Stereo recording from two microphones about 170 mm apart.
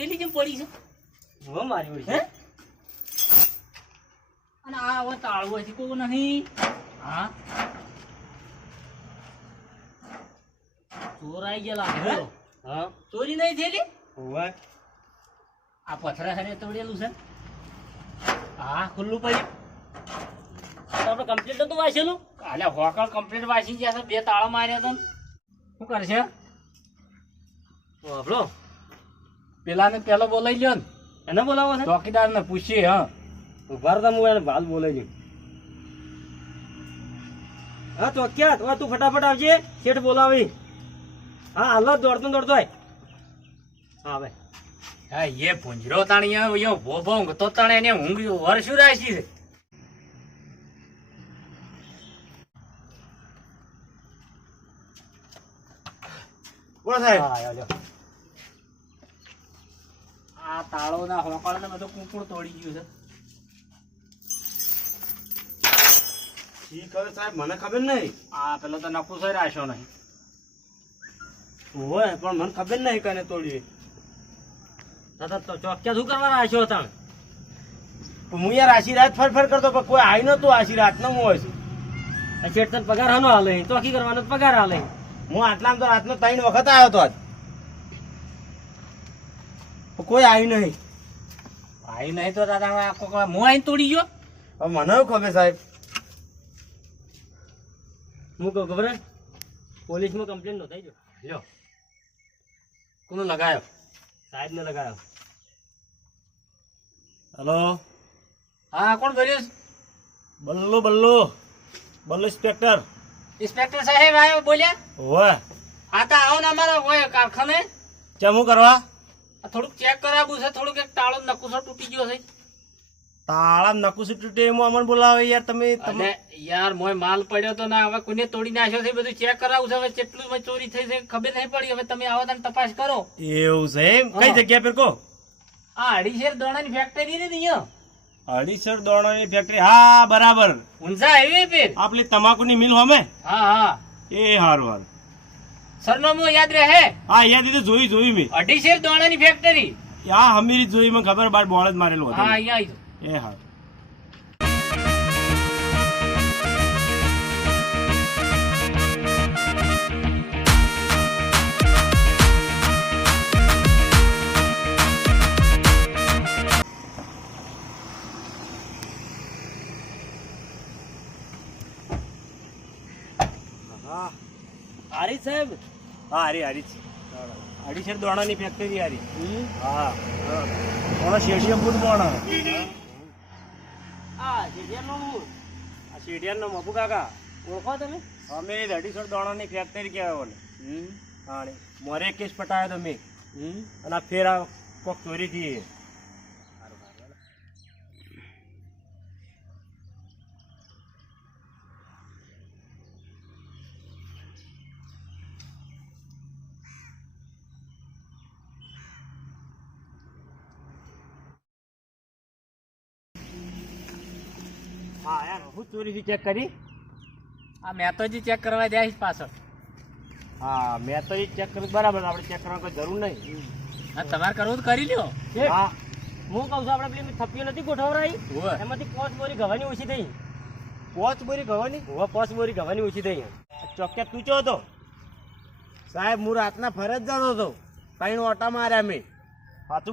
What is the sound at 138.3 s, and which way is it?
Speech, 35° right (ahead or behind).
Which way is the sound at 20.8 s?
5° left (ahead or behind).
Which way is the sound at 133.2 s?
30° right (ahead or behind).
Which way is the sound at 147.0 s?
40° right (ahead or behind).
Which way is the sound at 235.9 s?
15° left (ahead or behind).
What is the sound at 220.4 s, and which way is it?
Speech, 20° right (ahead or behind).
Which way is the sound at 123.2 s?
30° right (ahead or behind).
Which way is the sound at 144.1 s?
40° right (ahead or behind).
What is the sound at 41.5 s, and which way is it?
Speech, 15° left (ahead or behind).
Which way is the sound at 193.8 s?
10° left (ahead or behind).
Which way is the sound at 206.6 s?
40° right (ahead or behind).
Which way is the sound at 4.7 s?
5° left (ahead or behind).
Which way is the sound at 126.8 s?
5° right (ahead or behind).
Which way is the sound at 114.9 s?
40° right (ahead or behind).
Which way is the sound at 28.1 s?
25° left (ahead or behind).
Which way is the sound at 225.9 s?
5° left (ahead or behind).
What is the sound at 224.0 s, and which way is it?
Speech, 5° left (ahead or behind).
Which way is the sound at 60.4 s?
5° left (ahead or behind).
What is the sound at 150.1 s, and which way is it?
A man's voice, 40° right (ahead or behind).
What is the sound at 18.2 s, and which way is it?
Speech, 5° left (ahead or behind).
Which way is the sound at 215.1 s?
15° right (ahead or behind).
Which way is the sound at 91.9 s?
Centre (ahead or behind).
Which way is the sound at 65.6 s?
10° left (ahead or behind).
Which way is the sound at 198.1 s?
Centre (ahead or behind).